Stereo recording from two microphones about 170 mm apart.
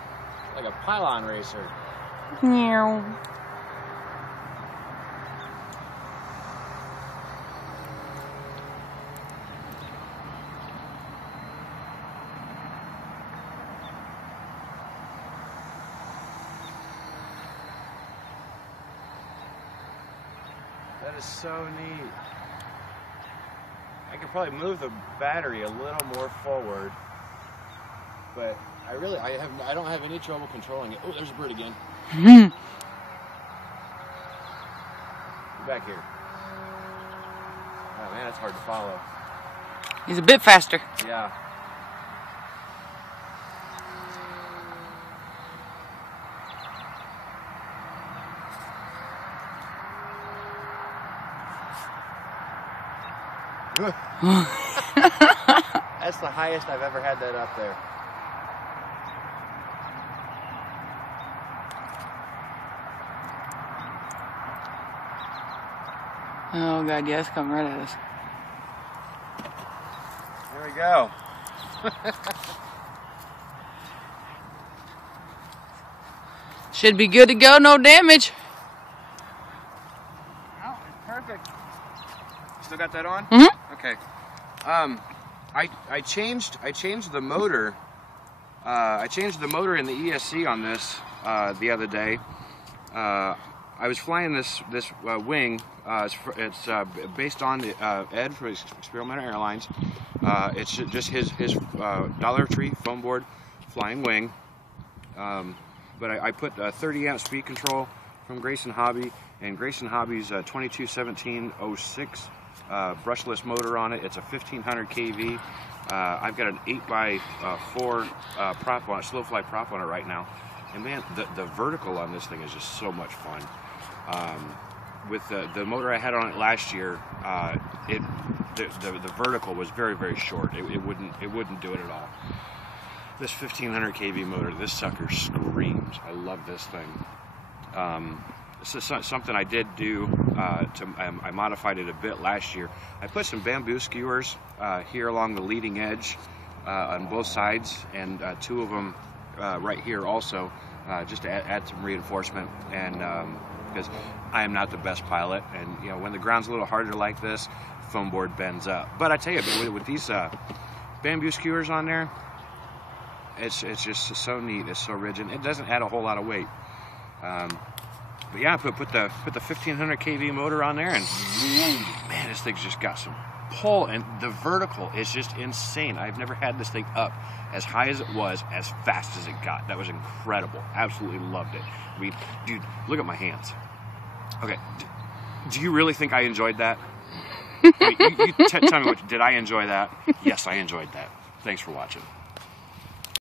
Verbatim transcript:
Like a pylon racer. Meow. That is so neat. I could probably move the battery a little more forward, but I really, I have, I don't have any trouble controlling it. Oh, there's a bird again. Get back here. Oh man, it's hard to follow. He's a bit faster. Yeah. That's the highest I've ever had that up there. Oh God, yeah, it's coming right at us. Here we go. Should be good to go, no damage. Oh, it's perfect. Still got that on? Mm-hmm. Okay. Um, I I changed I changed the motor. Uh, I changed the motor in the E S C on this uh, the other day. Uh, I was flying this this uh, wing. Uh, it's it's uh, based on the, uh, Ed from Experimental Airlines. Uh, it's just his his uh, Dollar Tree foam board flying wing. Um, but I, I put a thirty amp speed control from Grayson Hobby and Grayson Hobby's uh, twenty-two seventeen oh six uh, brushless motor on it. It's a fifteen hundred K V. Uh, I've got an eight by four uh, prop on it, slow fly prop on it right now. And man, the, the vertical on this thing is just so much fun. Um, with the, the motor I had on it last year, uh, it the, the, the vertical was very very short. It, it wouldn't it wouldn't do it at all. This fifteen hundred K V motor, this sucker screams. I love this thing. Um, this is something I did do. Uh, to I, I modified it a bit last year. I put some bamboo skewers uh, here along the leading edge uh, on both sides, and uh, two of them uh, right here also, uh, just to add, add some reinforcement. And um, because I am not the best pilot, and you know, when the ground's a little harder like this, foam board bends up. But I tell you, with, with these uh, bamboo skewers on there, it's it's just so neat. It's so rigid. It doesn't add a whole lot of weight. Um, but yeah, I put put the put the fifteen hundred K V motor on there, and man, this thing's just got some pull, and the vertical is just insane. I've never had this thing up as high as it was, as fast as it got. That was incredible. Absolutely loved it. I mean, dude, look at my hands. Okay, do you really think I enjoyed that? I mean, you, you t tell me, what, did I enjoy that? Yes, I enjoyed that. Thanks for watching.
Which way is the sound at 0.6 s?
35° right (ahead or behind).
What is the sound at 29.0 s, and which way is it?
Speech, 20° right (ahead or behind).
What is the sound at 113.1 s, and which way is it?
Speech, centre (ahead or behind).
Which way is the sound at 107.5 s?
Centre (ahead or behind).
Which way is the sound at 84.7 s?
Centre (ahead or behind).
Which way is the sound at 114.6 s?
Centre (ahead or behind).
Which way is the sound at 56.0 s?
15° right (ahead or behind).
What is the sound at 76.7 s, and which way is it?
Speech, centre (ahead or behind).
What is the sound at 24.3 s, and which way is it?
Speech, 10° right (ahead or behind).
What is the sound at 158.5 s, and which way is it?
Speech, 15° right (ahead or behind).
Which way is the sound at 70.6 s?
10° left (ahead or behind).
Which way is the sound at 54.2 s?
5° left (ahead or behind).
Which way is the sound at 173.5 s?
5° right (ahead or behind).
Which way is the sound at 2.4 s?
10° left (ahead or behind).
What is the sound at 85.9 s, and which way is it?
Speech, centre (ahead or behind).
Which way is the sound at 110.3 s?
Centre (ahead or behind).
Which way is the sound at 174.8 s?
10° right (ahead or behind).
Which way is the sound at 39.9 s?
5° left (ahead or behind).